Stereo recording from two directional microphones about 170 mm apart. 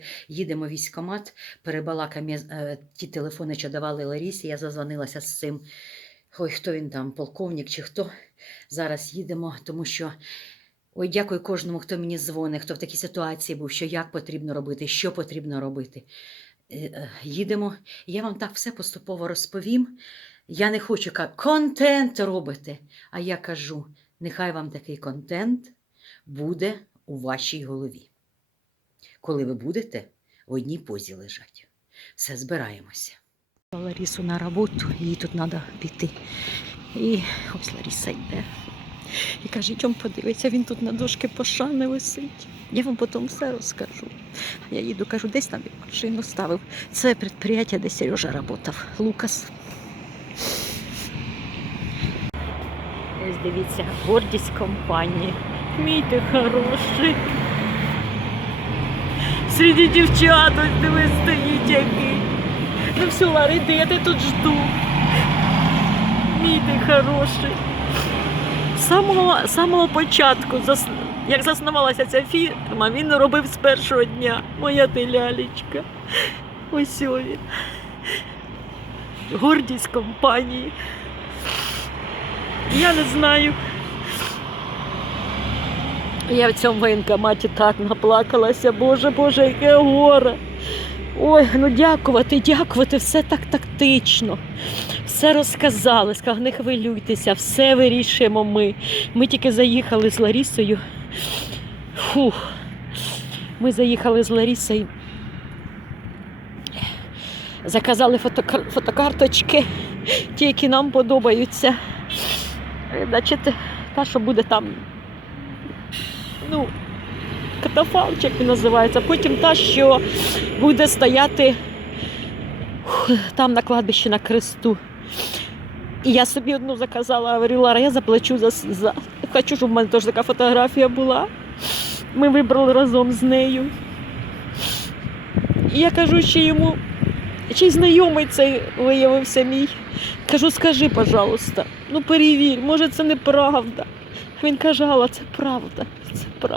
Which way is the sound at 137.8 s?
20° left (ahead or behind).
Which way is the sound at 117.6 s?
15° left (ahead or behind).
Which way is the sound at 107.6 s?
15° left (ahead or behind).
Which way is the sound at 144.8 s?
15° left (ahead or behind).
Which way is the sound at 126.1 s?
20° left (ahead or behind).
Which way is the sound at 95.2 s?
15° left (ahead or behind).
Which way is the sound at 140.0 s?
15° left (ahead or behind).